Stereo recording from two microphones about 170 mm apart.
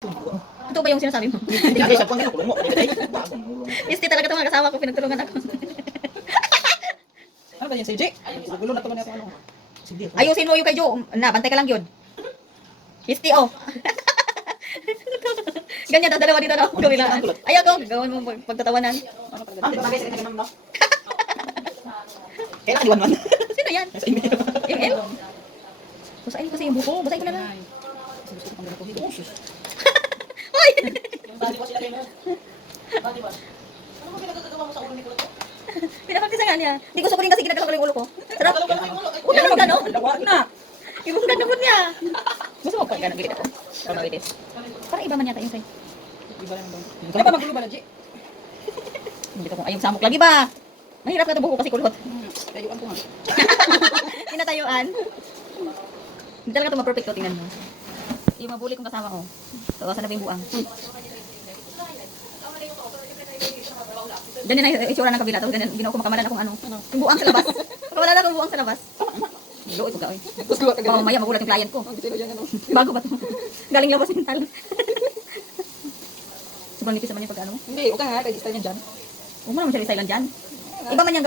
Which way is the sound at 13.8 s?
5° right (ahead or behind).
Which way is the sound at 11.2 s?
5° right (ahead or behind).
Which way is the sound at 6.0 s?
5° right (ahead or behind).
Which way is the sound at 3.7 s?
Centre (ahead or behind).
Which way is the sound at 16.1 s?
5° right (ahead or behind).